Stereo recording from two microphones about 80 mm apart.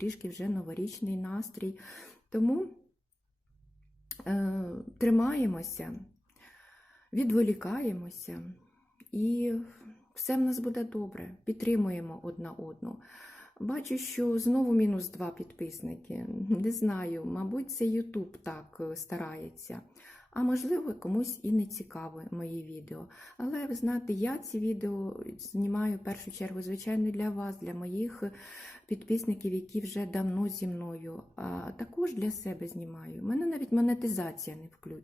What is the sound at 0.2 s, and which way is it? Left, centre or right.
Speech, centre.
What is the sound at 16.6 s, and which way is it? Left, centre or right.
Speech, centre.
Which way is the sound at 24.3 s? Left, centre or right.
Left.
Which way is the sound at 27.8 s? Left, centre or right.
Centre.